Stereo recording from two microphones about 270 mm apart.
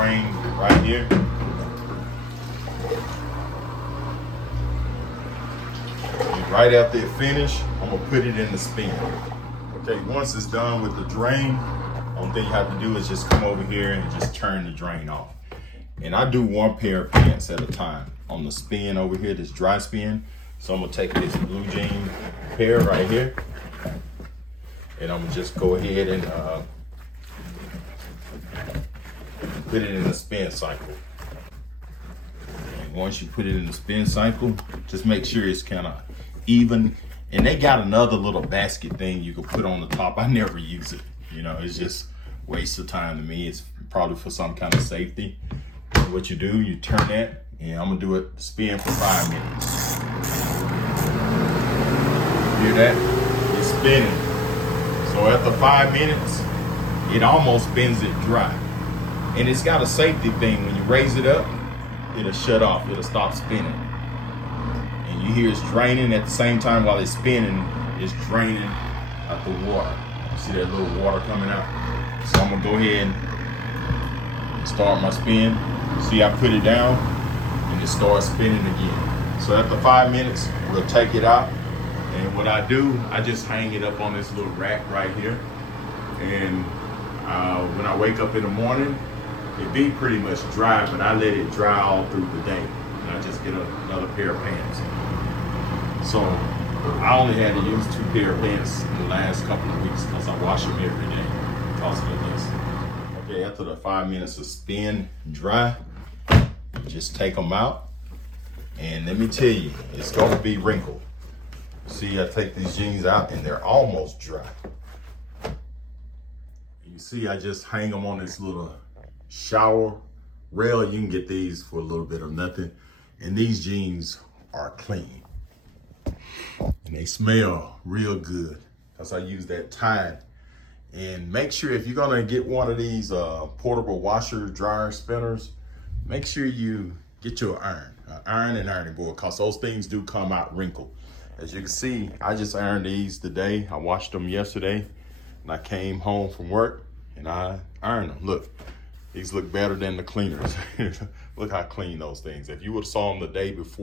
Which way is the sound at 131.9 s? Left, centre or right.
Centre.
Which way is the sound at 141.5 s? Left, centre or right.
Centre.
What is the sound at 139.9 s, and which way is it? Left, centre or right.
Speech, centre.